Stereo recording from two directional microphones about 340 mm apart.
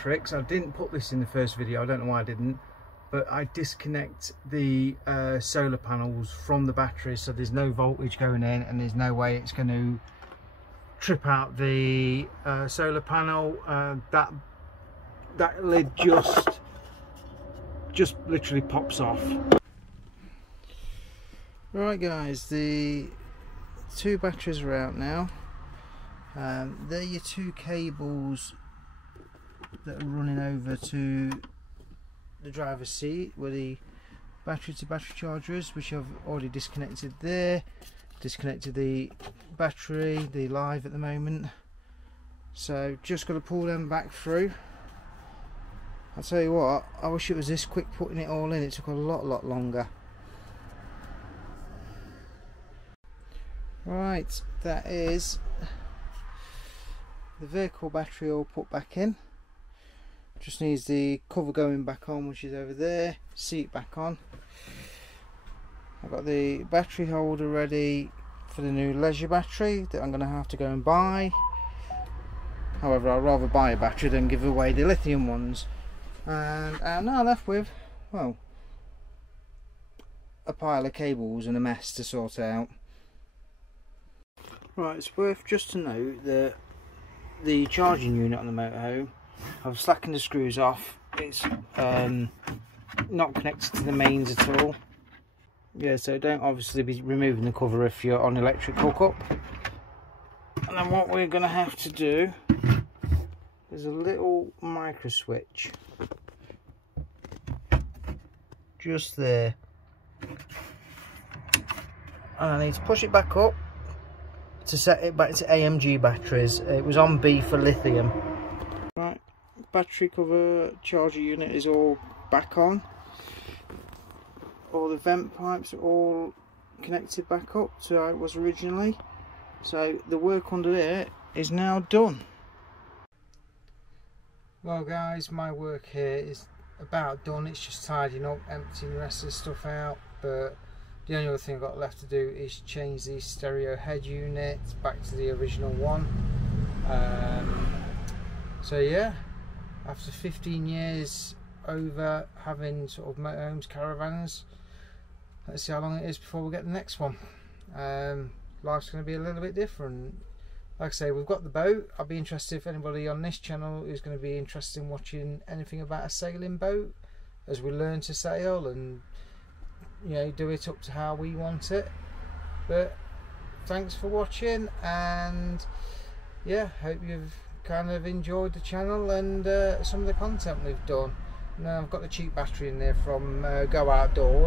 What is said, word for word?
tricks. I didn't put this in the first video, I don't know why I didn't, but I disconnect the uh, solar panels from the batteries, so there's no voltage going in and there's no way it's going to trip out the uh, solar panel. Uh, that that lid just just literally pops off. Right guys, the two batteries are out now. Um, they're your two cables that are running over to the driver's seat where the battery to battery charger is, which I've already disconnected there. Disconnected the battery, the live at the moment, so just got to pull them back through. I'll tell you what, I wish it was this quick putting it all in. It took a lot lot longer. Right, that is the vehicle battery all put back in. Just needs the cover going back on, which is over there, seat back on. I've got the battery holder ready for the new Leisure battery that I'm going to have to go and buy. However, I'd rather buy a battery than give away the lithium ones. And I'm now left with, well, a pile of cables and a mess to sort out. Right, it's worth just to note that the charging unit on the motorhome, I've slackened the screws off. It's um, not connected to the mains at all. Yeah, so don't obviously be removing the cover if you're on electric hookup. And then what we're going to have to do is a little micro switch just there, and I need to push it back up to set it back to A M G batteries. It was on B for lithium. Right, battery cover charger unit is all back on. All the vent pipes are all connected back up to how it was originally, so the work under there is now done. Well guys, my work here is about done. It's just tidying up, emptying the rest of the stuff out, but the only other thing I've got left to do is change the stereo head unit back to the original one. Um, so yeah, after fifteen years over having sort of motorhomes, caravans, let's see how long it is before we get the next one. Um, life's going to be a little bit different. Like I say, we've got the boat. I'll be interested if anybody on this channel is going to be interested in watching anything about a sailing boat as we learn to sail and, you know, do it up to how we want it. But thanks for watching, and yeah, hope you've kind of enjoyed the channel and uh, some of the content we've done. Now I've got the cheap battery in there from uh, Go Outdoors.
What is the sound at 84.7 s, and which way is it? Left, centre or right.
Speech, centre.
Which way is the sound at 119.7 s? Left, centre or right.
Centre.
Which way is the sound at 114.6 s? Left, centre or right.
Centre.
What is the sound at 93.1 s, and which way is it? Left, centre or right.
Speech, centre.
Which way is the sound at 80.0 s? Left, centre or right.
Centre.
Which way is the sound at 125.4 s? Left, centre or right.
Centre.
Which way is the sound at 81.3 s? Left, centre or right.
Centre.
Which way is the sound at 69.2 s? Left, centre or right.
Centre.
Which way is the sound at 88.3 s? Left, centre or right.
Centre.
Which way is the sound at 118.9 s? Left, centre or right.
Centre.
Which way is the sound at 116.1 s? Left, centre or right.
Right.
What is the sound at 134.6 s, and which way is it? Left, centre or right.
Speech, centre.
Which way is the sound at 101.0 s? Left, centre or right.
Centre.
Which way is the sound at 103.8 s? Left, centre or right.
Centre.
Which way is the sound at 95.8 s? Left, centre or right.
Centre.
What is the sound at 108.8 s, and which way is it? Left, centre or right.
Speech, right.